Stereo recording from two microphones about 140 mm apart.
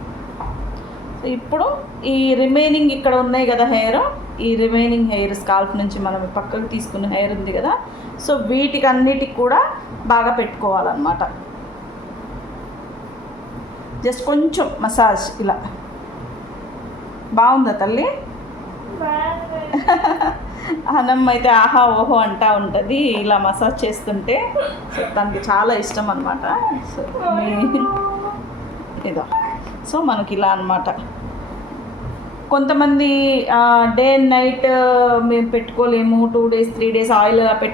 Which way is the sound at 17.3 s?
25° left (ahead or behind).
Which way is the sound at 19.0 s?
30° right (ahead or behind).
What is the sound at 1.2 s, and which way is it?
A woman's voice, 35° left (ahead or behind).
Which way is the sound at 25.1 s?
30° left (ahead or behind).